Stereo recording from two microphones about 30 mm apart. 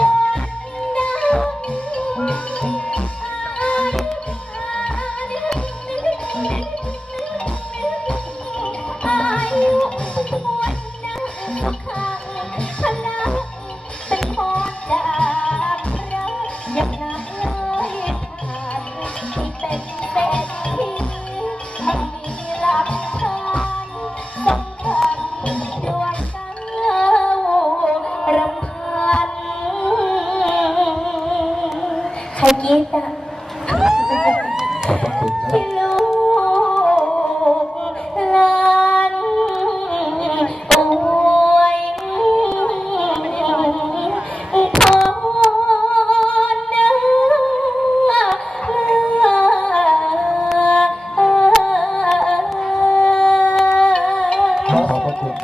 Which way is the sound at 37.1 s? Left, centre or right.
Left.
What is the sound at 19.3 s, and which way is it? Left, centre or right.
Music, left.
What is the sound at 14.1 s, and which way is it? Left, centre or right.
Music, left.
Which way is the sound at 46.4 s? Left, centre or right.
Left.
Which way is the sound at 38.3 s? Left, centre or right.
Left.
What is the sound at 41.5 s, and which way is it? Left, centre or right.
Music, left.